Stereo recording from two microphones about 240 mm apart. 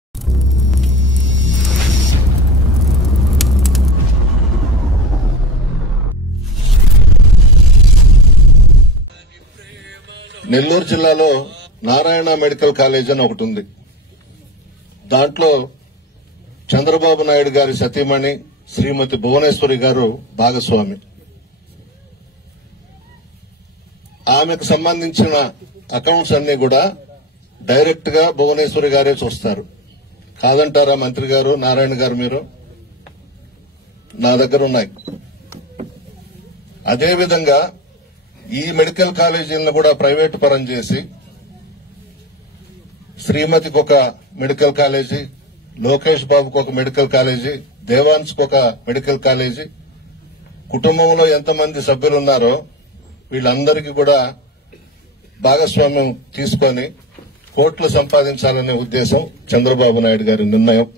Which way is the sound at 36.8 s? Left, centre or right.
Left.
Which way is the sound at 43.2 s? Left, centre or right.
Left.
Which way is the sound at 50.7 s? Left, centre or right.
Left.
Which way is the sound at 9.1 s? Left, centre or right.
Right.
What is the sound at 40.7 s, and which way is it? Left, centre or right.
A man's voice, left.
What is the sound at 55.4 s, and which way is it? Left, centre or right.
A man's voice, left.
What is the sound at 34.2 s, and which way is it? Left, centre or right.
A man's voice, left.